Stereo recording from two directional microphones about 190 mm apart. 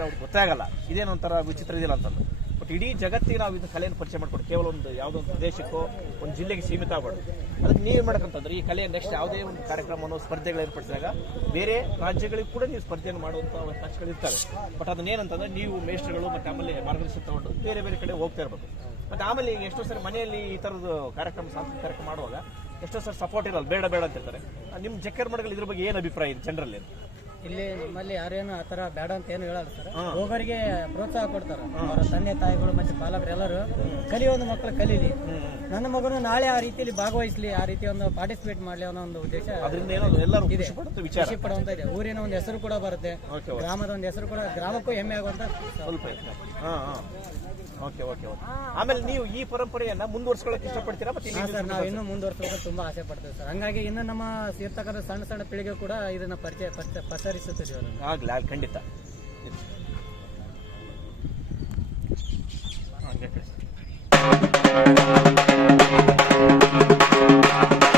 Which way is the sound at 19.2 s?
15° right (ahead or behind).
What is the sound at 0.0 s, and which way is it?
Speech, 15° right (ahead or behind).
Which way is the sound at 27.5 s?
5° left (ahead or behind).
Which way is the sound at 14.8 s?
30° right (ahead or behind).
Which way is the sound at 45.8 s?
15° right (ahead or behind).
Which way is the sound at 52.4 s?
35° left (ahead or behind).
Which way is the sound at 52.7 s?
10° left (ahead or behind).